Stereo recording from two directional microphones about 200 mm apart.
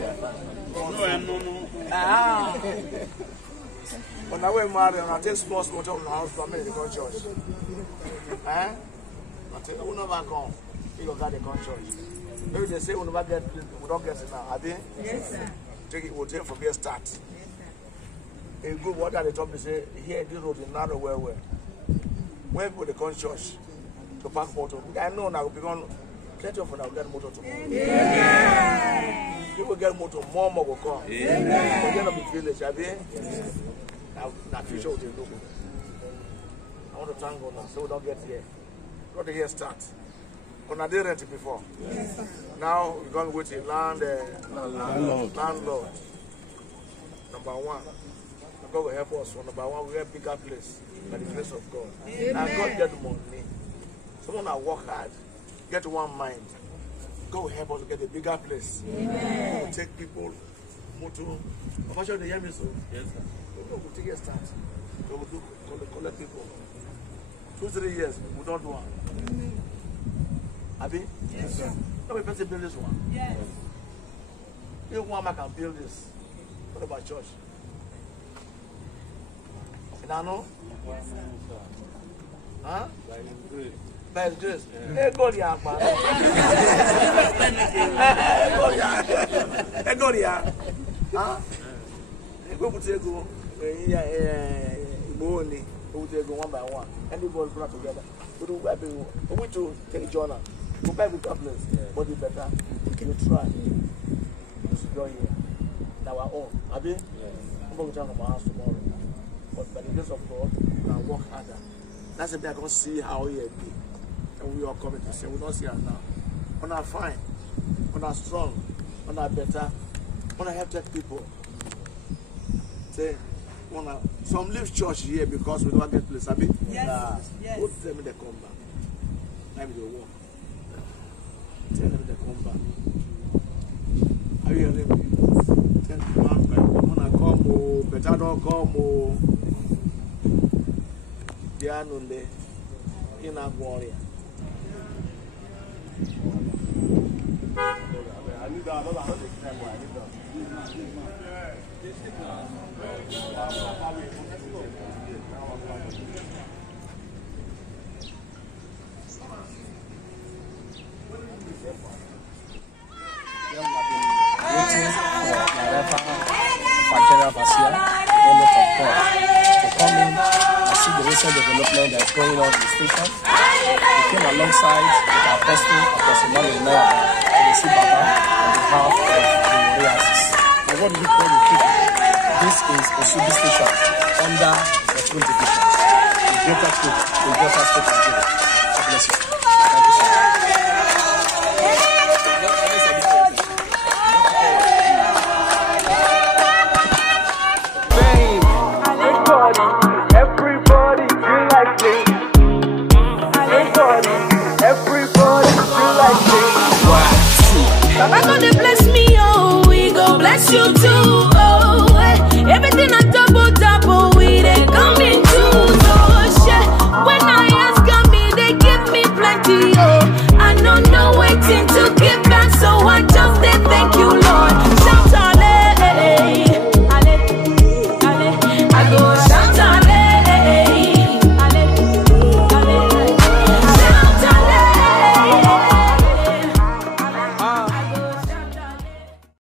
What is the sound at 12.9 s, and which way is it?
Speech, 20° left (ahead or behind).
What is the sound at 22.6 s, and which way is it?
Speech, 10° right (ahead or behind).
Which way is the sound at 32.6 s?
5° right (ahead or behind).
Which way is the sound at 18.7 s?
10° right (ahead or behind).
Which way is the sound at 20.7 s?
10° right (ahead or behind).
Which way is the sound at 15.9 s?
Centre (ahead or behind).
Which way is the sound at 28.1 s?
60° right (ahead or behind).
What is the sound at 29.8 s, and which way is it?
Speech, centre (ahead or behind).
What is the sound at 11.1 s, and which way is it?
Speech, 15° left (ahead or behind).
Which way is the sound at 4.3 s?
30° left (ahead or behind).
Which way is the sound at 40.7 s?
5° right (ahead or behind).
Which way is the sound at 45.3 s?
5° right (ahead or behind).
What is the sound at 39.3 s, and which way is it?
Speech, 5° right (ahead or behind).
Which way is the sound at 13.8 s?
Centre (ahead or behind).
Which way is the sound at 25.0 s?
10° right (ahead or behind).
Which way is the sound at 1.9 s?
30° left (ahead or behind).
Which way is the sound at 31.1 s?
60° right (ahead or behind).